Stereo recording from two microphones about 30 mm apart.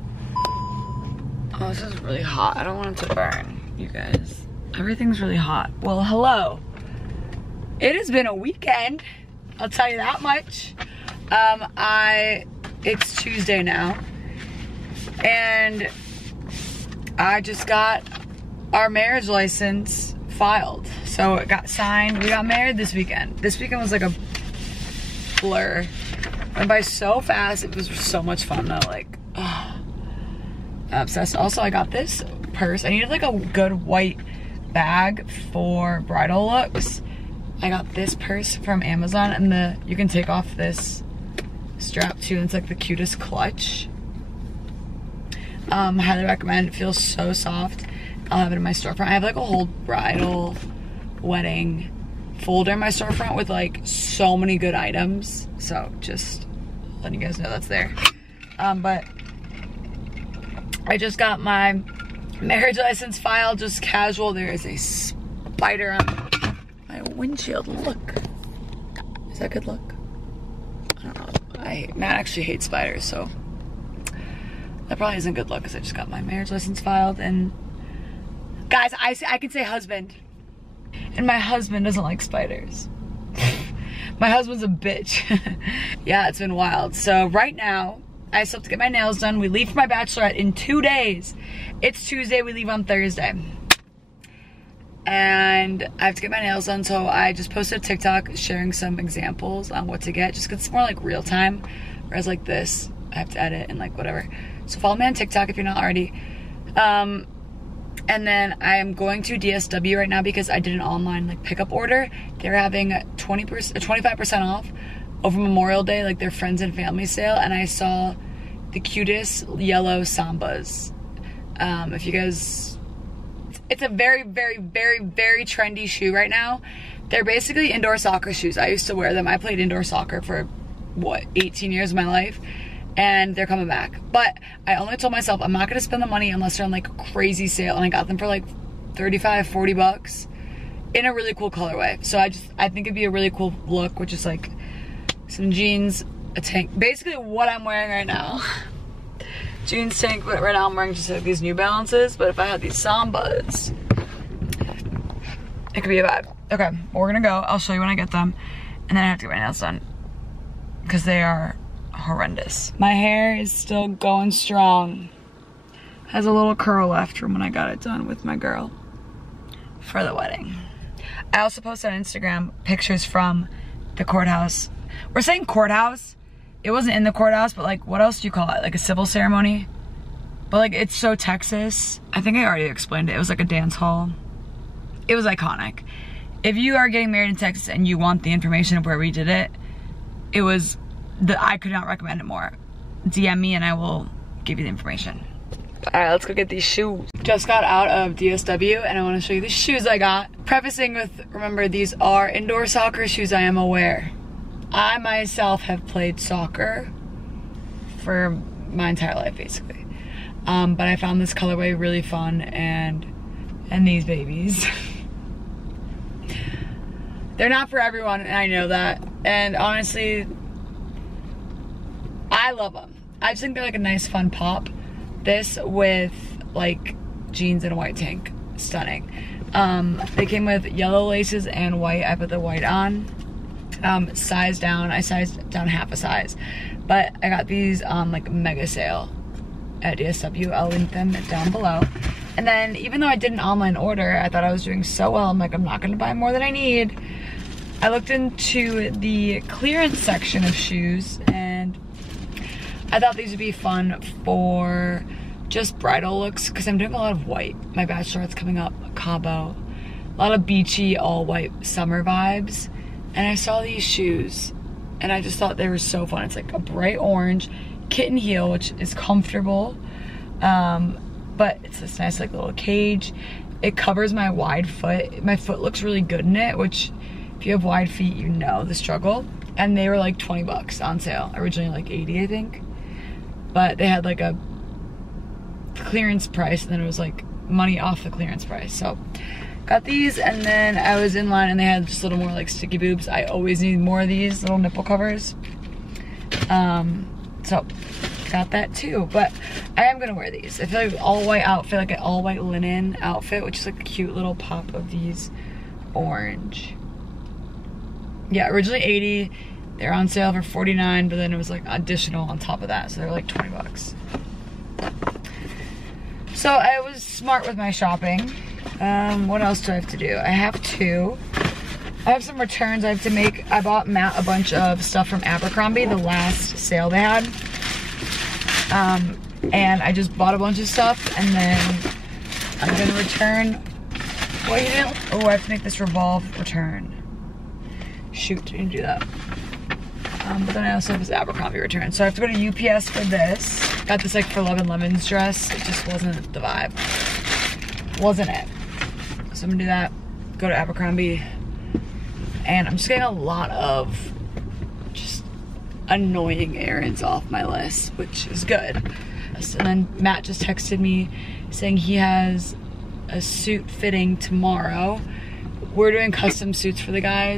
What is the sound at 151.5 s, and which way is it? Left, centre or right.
Speech, right.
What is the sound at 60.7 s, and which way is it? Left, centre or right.
Speech, centre.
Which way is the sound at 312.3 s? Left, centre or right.
Centre.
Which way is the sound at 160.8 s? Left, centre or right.
Centre.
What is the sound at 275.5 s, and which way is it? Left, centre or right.
Speech, centre.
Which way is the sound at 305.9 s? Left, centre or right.
Centre.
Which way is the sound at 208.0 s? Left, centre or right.
Centre.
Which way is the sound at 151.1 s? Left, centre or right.
Centre.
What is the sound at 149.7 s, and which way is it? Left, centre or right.
Speech, right.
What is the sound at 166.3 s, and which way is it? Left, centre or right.
Speech, centre.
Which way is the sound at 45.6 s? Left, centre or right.
Centre.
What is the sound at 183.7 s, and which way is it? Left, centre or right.
Speech, centre.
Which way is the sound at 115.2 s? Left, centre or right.
Centre.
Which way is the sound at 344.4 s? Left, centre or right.
Left.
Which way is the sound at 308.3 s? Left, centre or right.
Centre.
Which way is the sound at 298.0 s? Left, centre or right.
Centre.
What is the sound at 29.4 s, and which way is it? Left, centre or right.
Gasp, centre.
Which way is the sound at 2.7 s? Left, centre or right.
Centre.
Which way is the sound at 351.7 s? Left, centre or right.
Left.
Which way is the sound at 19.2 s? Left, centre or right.
Centre.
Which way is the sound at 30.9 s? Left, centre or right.
Centre.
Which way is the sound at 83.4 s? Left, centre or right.
Centre.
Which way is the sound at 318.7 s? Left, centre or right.
Centre.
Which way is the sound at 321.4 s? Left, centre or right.
Left.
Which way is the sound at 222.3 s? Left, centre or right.
Centre.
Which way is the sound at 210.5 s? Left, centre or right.
Centre.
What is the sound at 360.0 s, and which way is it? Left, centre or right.
Speech, centre.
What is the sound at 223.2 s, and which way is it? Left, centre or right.
Speech, centre.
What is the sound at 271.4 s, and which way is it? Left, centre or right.
Speech, centre.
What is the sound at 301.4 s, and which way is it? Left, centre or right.
Speech, centre.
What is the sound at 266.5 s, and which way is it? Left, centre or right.
Speech, centre.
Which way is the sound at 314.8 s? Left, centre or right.
Centre.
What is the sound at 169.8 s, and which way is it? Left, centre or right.
A man's voice, centre.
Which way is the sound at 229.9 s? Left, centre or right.
Centre.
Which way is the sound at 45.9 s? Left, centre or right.
Centre.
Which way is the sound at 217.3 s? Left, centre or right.
Centre.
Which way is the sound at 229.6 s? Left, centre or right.
Centre.